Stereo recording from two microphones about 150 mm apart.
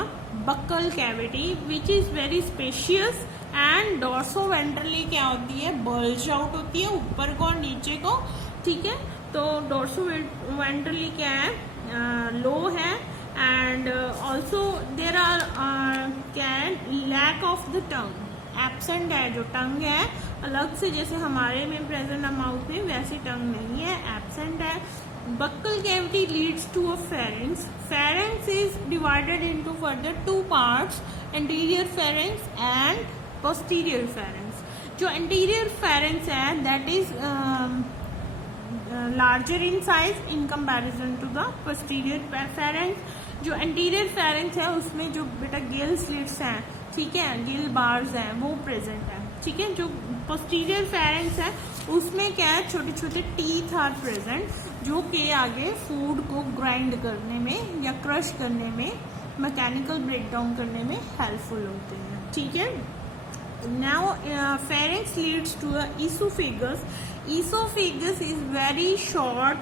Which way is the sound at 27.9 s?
15° right (ahead or behind).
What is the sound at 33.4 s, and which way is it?
A woman's voice, 15° right (ahead or behind).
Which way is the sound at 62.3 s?
20° right (ahead or behind).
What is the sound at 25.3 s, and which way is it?
A woman's voice, 15° right (ahead or behind).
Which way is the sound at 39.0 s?
15° right (ahead or behind).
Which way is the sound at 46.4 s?
15° right (ahead or behind).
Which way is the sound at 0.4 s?
20° right (ahead or behind).